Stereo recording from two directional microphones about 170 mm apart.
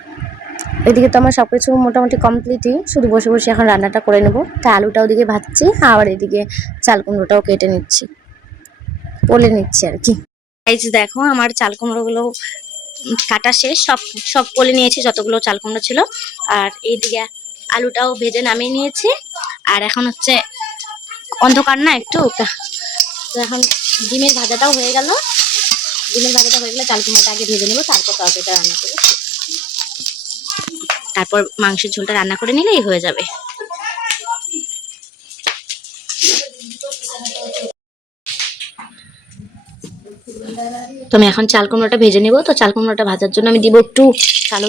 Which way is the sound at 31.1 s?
5° left (ahead or behind).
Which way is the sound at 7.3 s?
30° right (ahead or behind).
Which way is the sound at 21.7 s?
Centre (ahead or behind).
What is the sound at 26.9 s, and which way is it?
Frying, 30° left (ahead or behind).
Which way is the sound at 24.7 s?
35° left (ahead or behind).